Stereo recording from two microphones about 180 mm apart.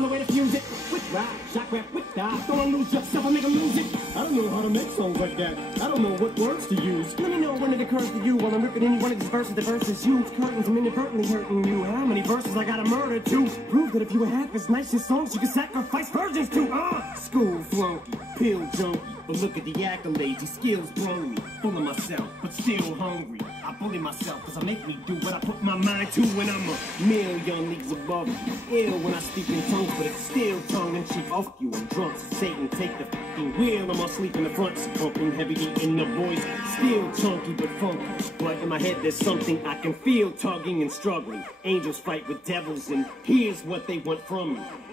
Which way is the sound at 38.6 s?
5° left (ahead or behind).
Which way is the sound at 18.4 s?
15° right (ahead or behind).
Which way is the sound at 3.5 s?
25° right (ahead or behind).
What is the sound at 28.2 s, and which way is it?
Speech, 10° right (ahead or behind).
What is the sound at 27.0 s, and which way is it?
Music, 5° right (ahead or behind).